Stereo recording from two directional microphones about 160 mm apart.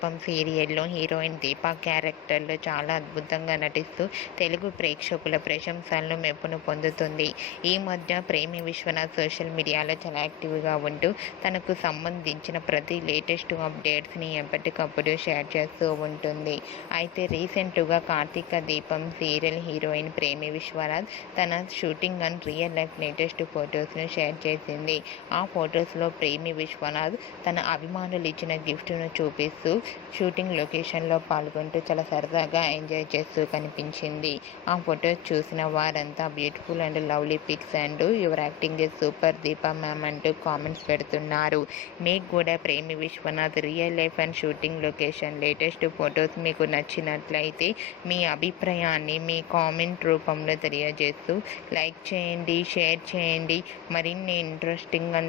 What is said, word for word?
దీపం సీరియల్లో హీరోయిన్ దీప క్యారెక్టర్లో చాలా అద్భుతంగా నటిస్తూ తెలుగు ప్రేక్షకుల ప్రశంసలను మెప్పును పొందుతుంది. ఈ మధ్య ప్రేమి విశ్వనాథ్ సోషల్ మీడియాలో చాలా యాక్టివ్గా ఉంటూ తనకు సంబంధించిన ప్రతి లేటెస్ట్ అప్డేట్స్ని ఎప్పటికప్పుడు షేర్ చేస్తూ ఉంటుంది. అయితే రీసెంట్గా కార్తీక దీపం సీరియల్ హీరోయిన్ ప్రేమి విశ్వనాథ్ తన shooting and real life latest ఫొటోస్ను share చేసింది. ఆ ఫొటోస్లో ప్రేమి విశ్వనాథ్ తన అభిమానులు ఇచ్చిన గిఫ్ట్ను చూపిస్తూ షూటింగ్ లొకేషన్లో పాల్గొంటూ చాలా సరదాగా ఎంజాయ్ చేస్తూ కనిపించింది. ఆ ఫొటోస్ చూసిన వారంతా beautiful and lovely pics and your acting is super Deepa ma'am అంటూ కామెంట్స్ పెడుతున్నారు. మీకు కూడా ప్రేమి Vishwanath real life and shooting location latest photos మీకు నచ్చినట్లయితే మీ అభిప్రాయాన్ని మీ కామెంట్ రూపంలో తెలియజేస్తూ లైక్ చేయండి, షేర్ చేయండి. మరిన్ని ఇంట్రెస్టింగ్ అండ్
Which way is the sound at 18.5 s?
40° left (ahead or behind).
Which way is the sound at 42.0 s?
45° left (ahead or behind).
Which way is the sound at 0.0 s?
40° left (ahead or behind).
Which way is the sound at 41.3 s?
55° left (ahead or behind).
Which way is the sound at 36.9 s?
40° left (ahead or behind).